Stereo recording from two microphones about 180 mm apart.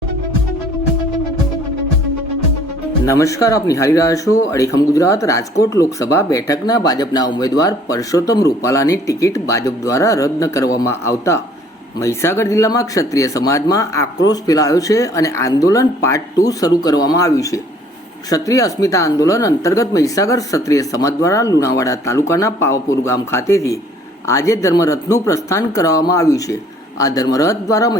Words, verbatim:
નમસ્કાર, આપ નિહાળી રહ્યા છો અડીખમ ગુજરાત. રાજકોટ લોકસભા બેઠકના ભાજપના ઉમેદવાર પરસોત્તમ રૂપાલાની ટિકિટ ભાજપ દ્વારા રદ ન કરવામાં આવતા મહીસાગર જિલ્લામાં ક્ષત્રિય સમાજમાં આક્રોશ ફેલાયો છે અને આંદોલન પાર્ટ ટુ શરૂ કરવામાં આવ્યું છે. ક્ષત્રિય અસ્મિતા આંદોલન અંતર્ગત મહીસાગર ક્ષત્રિય સમાજ દ્વારા લુણાવાડા તાલુકાના પાવાપુર ગામ ખાતેથી આજે ધર્મરથનું પ્રસ્થાન કરવામાં આવ્યું છે. આ ધર્મરથ દ્વારા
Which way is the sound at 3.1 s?
15° left (ahead or behind).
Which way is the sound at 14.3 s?
20° left (ahead or behind).